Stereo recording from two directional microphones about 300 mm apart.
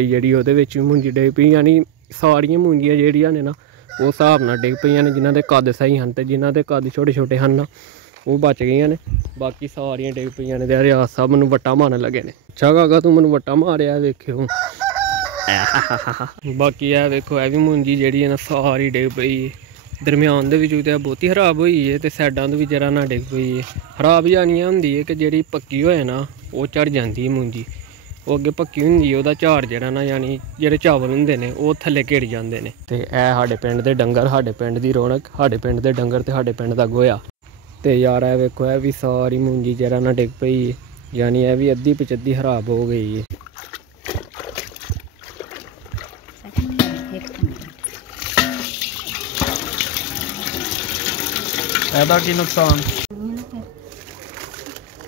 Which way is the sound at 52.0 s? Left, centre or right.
Left.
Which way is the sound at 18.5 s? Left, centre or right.
Right.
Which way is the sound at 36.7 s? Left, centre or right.
Right.